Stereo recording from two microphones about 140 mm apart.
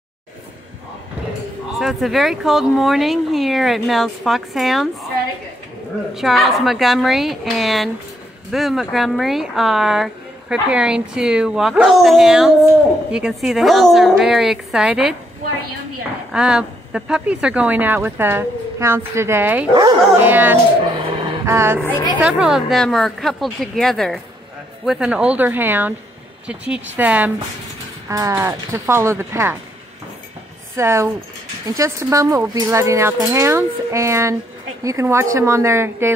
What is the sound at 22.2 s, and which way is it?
A woman's voice, 5° right (ahead or behind).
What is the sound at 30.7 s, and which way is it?
Speech, 20° right (ahead or behind).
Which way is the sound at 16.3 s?
5° right (ahead or behind).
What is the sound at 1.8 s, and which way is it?
Speech, centre (ahead or behind).